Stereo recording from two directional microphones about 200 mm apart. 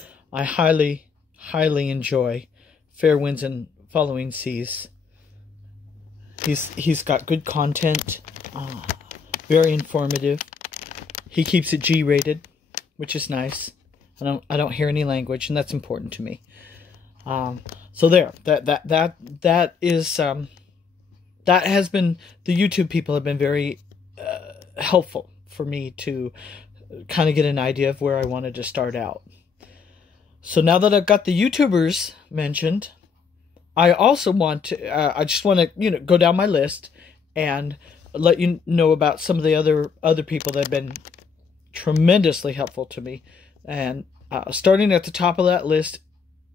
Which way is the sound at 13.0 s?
5° right (ahead or behind).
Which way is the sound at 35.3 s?
5° right (ahead or behind).